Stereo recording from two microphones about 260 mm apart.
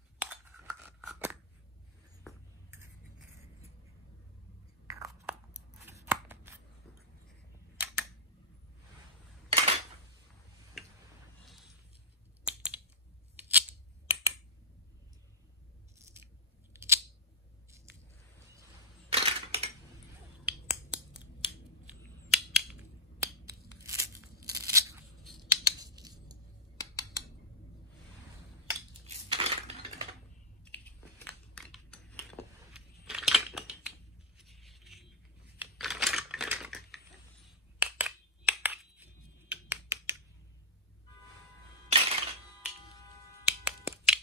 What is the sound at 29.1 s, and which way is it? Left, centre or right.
Dishes, right.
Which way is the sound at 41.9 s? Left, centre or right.
Right.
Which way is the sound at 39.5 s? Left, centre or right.
Centre.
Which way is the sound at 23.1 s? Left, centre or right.
Centre.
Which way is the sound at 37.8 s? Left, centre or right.
Centre.